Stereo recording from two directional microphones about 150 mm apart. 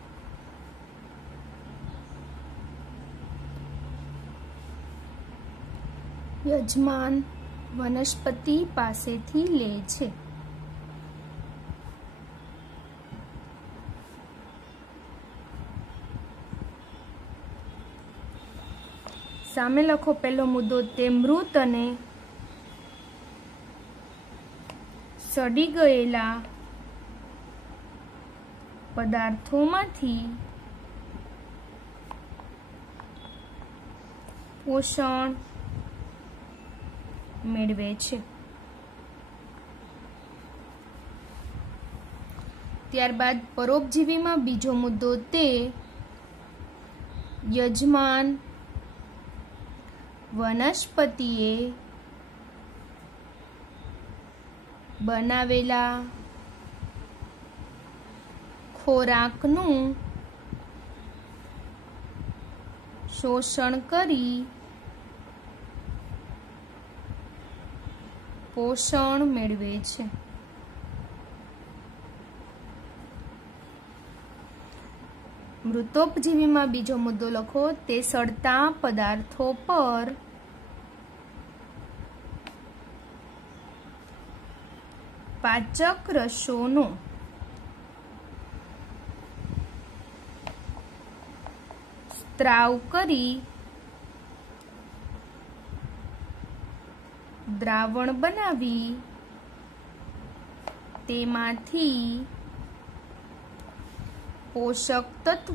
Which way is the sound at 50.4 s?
20° right (ahead or behind).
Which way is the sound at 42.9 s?
20° right (ahead or behind).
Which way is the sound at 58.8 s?
25° right (ahead or behind).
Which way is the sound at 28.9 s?
10° right (ahead or behind).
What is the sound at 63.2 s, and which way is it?
A woman's voice, 25° right (ahead or behind).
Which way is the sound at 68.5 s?
25° right (ahead or behind).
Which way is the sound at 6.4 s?
25° right (ahead or behind).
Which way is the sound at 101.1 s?
15° right (ahead or behind).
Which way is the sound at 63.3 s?
25° right (ahead or behind).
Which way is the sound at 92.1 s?
10° right (ahead or behind).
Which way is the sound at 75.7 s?
15° right (ahead or behind).